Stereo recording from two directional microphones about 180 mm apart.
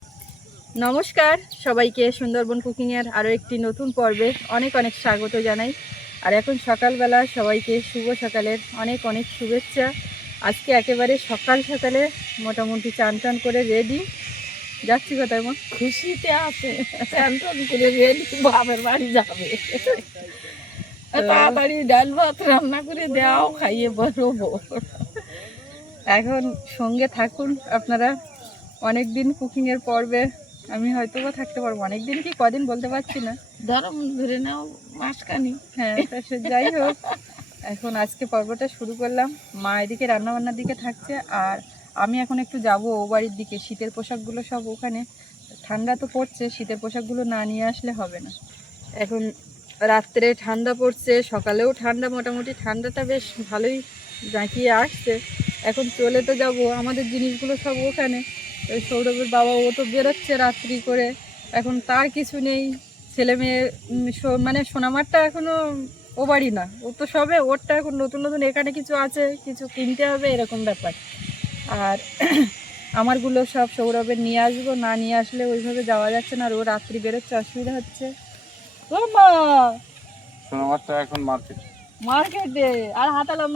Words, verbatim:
নমস্কার সবাইকে, সুন্দরবন কুকিংয়ের আরও একটি নতুন পর্বে অনেক অনেক স্বাগত জানাই। আর এখন সকালবেলা সবাইকে শুভ সকালের অনেক অনেক শুভেচ্ছা। আজকে একেবারে সকাল সকালে মোটামুটি চান টান করে রেডি যাচ্ছি। কোথায় মা? খুশিতে আছে, চান টান করে রেডি বাপের বাড়ি যাবে। তাড়াতাড়ি ডাল ভাত রান্না করে দেওয়াও, খাইয়ে বেরোবো। এখন সঙ্গে থাকুন আপনারা। অনেক দিন কুকিংয়ের পর্বে আমি হয়তো বা থাকতে পারবো, অনেক দিন কি কদিন বলতে পারছি না, ধরো ধরে নাও মাসখানি। হ্যাঁ, যাই হোক, এখন আজকে পর্বটা শুরু করলাম। মা এদিকে রান্নাবান্নার দিকে থাকছে, আর আমি এখন একটু যাব ও বাড়ির দিকে। শীতের পোশাকগুলো সব ওখানে, ঠান্ডা তো পড়ছে, শীতের পোশাকগুলো না নিয়ে আসলে হবে না। এখন রাত্রে ঠান্ডা পড়ছে, সকালেও ঠান্ডা, মোটামুটি ঠান্ডাটা বেশ ভালোই জাঁকিয়ে আসছে। এখন চলে তো যাব, আমাদের জিনিসগুলো সব ওখানে। সৌরভের বাবা ও তো বেরোচ্ছে রাত্রি করে, এখন তার কিছু নেই। ছেলে মেয়ে মানে সোনামারটা এখনও ও বাড়ি না, ও তো সবে, ওরটা এখন নতুন নতুন এখানে কিছু আছে, কিছু কিনতে হবে, এরকম ব্যাপার। আর আমারগুলো সব সৌরভের নিয়ে আসবো, না নিয়ে আসলে ওইভাবে যাওয়া যাচ্ছে না। আর ও রাত্রি বেরোচ্ছে, অসুবিধা হচ্ছে। ও মা, সোনামারটা এখন মার্কেট মার্কেটে আর হাতা লম্বা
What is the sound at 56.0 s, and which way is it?
Speech, 5° left (ahead or behind).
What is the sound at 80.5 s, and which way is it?
Speech, 15° right (ahead or behind).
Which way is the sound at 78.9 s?
5° right (ahead or behind).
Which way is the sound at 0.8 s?
5° left (ahead or behind).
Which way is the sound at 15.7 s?
55° left (ahead or behind).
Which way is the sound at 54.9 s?
55° left (ahead or behind).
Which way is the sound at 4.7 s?
5° left (ahead or behind).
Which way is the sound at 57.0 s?
55° left (ahead or behind).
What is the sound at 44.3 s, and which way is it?
Speech, 15° left (ahead or behind).